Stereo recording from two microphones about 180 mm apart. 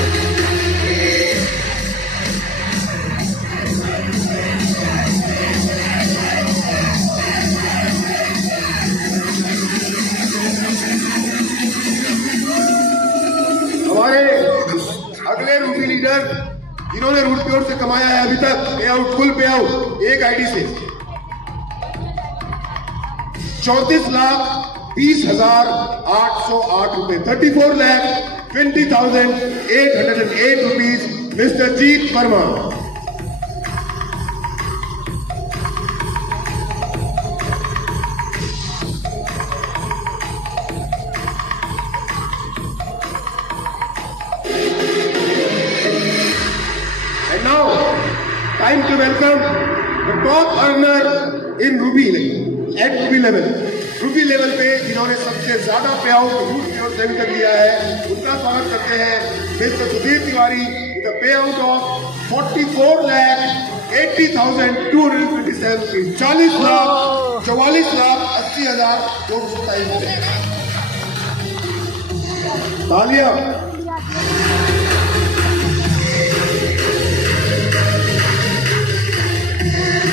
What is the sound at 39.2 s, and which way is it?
Music, 45° right (ahead or behind).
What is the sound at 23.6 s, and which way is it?
A man's voice, 45° right (ahead or behind).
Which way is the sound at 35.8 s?
45° right (ahead or behind).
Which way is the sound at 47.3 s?
40° right (ahead or behind).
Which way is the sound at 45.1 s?
45° right (ahead or behind).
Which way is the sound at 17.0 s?
40° right (ahead or behind).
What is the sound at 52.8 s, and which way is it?
A man's voice, 45° right (ahead or behind).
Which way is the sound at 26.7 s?
45° right (ahead or behind).